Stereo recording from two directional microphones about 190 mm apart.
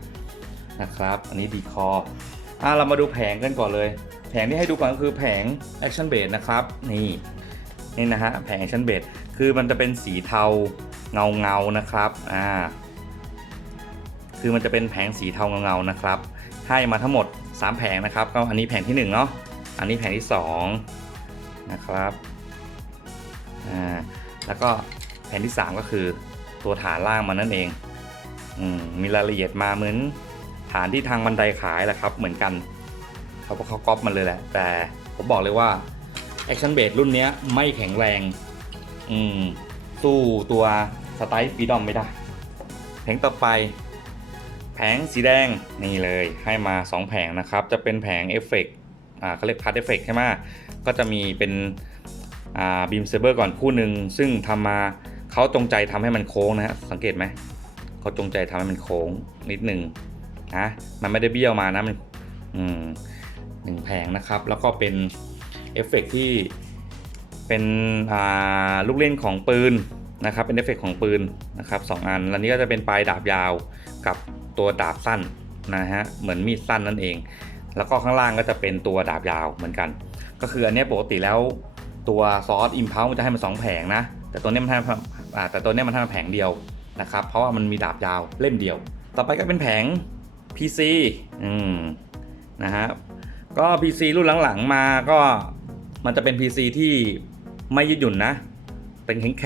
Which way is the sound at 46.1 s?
5° right (ahead or behind).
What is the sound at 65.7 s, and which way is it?
Speech, 20° right (ahead or behind).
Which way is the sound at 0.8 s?
30° right (ahead or behind).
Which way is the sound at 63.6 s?
30° right (ahead or behind).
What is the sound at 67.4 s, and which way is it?
Speech, centre (ahead or behind).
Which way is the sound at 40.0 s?
35° right (ahead or behind).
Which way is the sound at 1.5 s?
15° right (ahead or behind).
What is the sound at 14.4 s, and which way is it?
Speech, 15° right (ahead or behind).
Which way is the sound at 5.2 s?
15° right (ahead or behind).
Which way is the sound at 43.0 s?
15° right (ahead or behind).